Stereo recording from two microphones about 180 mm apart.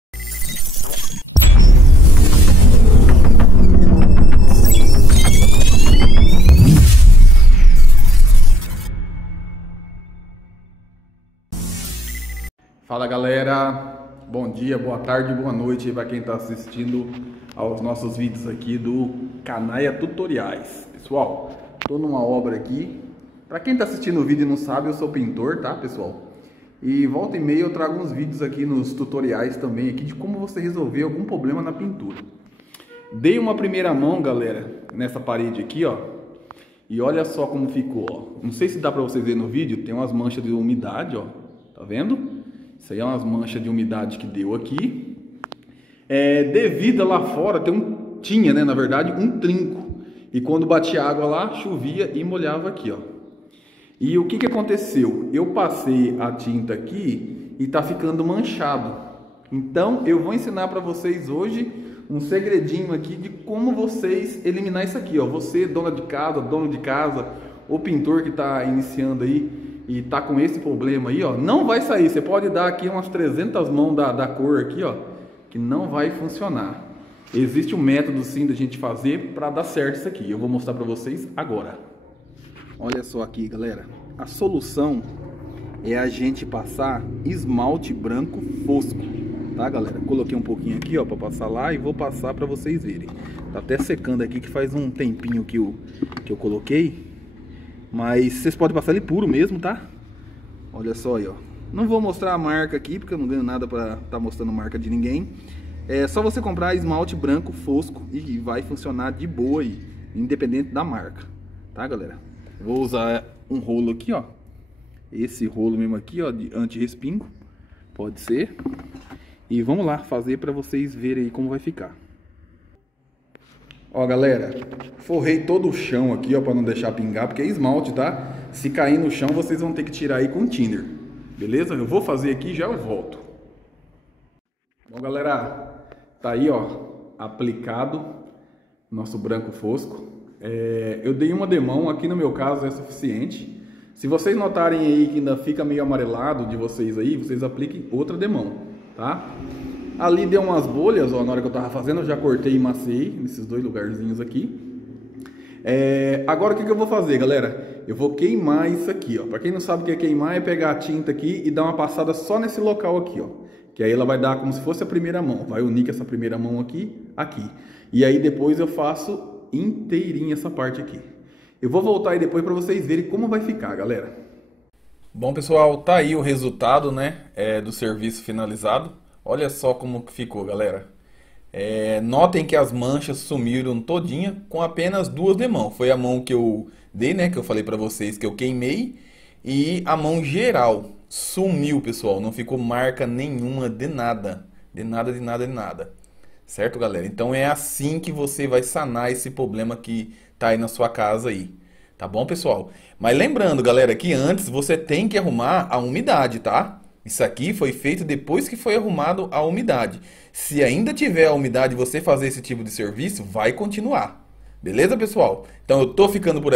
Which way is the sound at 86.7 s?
Centre (ahead or behind).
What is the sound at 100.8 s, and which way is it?
Speech, centre (ahead or behind).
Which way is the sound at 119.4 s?
Centre (ahead or behind).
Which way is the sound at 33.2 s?
5° left (ahead or behind).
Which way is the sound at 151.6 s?
5° right (ahead or behind).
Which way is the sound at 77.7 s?
Centre (ahead or behind).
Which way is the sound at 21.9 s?
15° right (ahead or behind).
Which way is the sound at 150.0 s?
5° right (ahead or behind).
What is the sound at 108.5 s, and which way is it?
A man's voice, 5° right (ahead or behind).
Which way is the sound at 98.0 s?
Centre (ahead or behind).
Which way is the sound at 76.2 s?
Centre (ahead or behind).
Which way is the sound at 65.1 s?
5° right (ahead or behind).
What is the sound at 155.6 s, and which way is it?
A man's voice, 5° right (ahead or behind).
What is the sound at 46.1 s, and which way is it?
A man's voice, 10° left (ahead or behind).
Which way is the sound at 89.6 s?
5° right (ahead or behind).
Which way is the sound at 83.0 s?
10° right (ahead or behind).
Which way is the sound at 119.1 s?
5° right (ahead or behind).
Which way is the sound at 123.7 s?
5° right (ahead or behind).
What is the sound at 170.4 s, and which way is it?
A man's voice, 5° right (ahead or behind).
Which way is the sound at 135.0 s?
10° right (ahead or behind).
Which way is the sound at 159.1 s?
5° right (ahead or behind).